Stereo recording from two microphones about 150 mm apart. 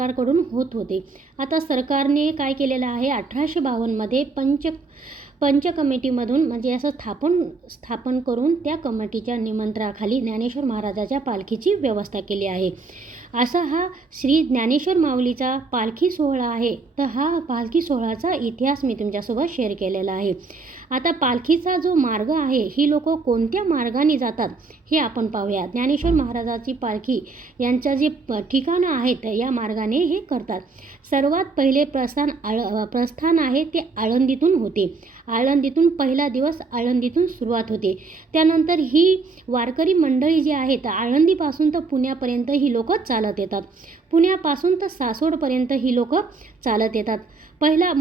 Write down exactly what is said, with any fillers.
सरकारकडून होत होते. आता सरकारने काय केलेलं आहे, अठराशे बावन्नमध्ये पंच पंच कमिटीमधून म्हणजे असं स्थापन स्थापन करून त्या कमिटीच्या निमंत्रणाखाली ज्ञानेश्वर महाराजाच्या पालखीची व्यवस्था केली आहे. असा हा श्री ज्ञानेश्वर माऊलीचा पालखी सोहळा आहे. तर हा पालखी सोहळ्याचा इतिहास मी तुमच्यासोबत शेअर केलेला आहे. आता पालखीचा जो मार्ग आहे, ही लोक कोणत्या मार्गाने जातात हे आपण पाहूया. ज्ञानेश्वर महाराजाची पालखी यांचं जे ठिकाणं आहेत या मार्गाने हे करतात. सर्वात पहिले प्रस्थान आळ प्रस्थान आहे ते आळंदीतून होते. आळंदीतून पहिला दिवस आळंदीतून सुरुवात होते. त्यानंतर ही वारकरी मंडळी जी आहेत आळंदीपासून तर पुण्यापर्यंत ही लोक चालत येतात. पुण्यापासून तर सासवडपर्यंत ही लोक चालत येतात. पहिला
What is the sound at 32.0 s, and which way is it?
A woman's voice, 70° right (ahead or behind).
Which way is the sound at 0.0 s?
55° right (ahead or behind).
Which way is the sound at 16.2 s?
55° right (ahead or behind).